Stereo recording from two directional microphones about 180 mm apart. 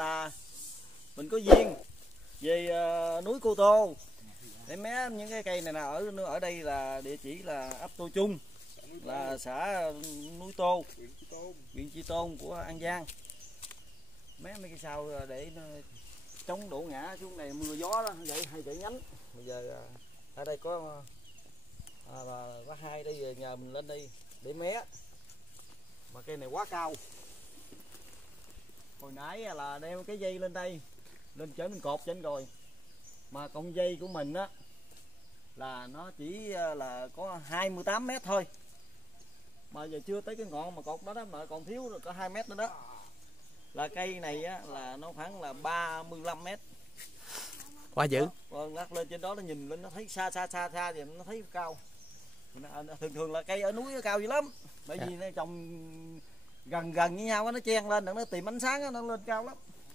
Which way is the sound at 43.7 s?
10° left (ahead or behind).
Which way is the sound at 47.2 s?
Centre (ahead or behind).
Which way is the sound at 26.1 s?
10° left (ahead or behind).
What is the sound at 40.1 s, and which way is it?
Speech, 5° left (ahead or behind).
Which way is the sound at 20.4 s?
20° left (ahead or behind).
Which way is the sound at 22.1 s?
30° left (ahead or behind).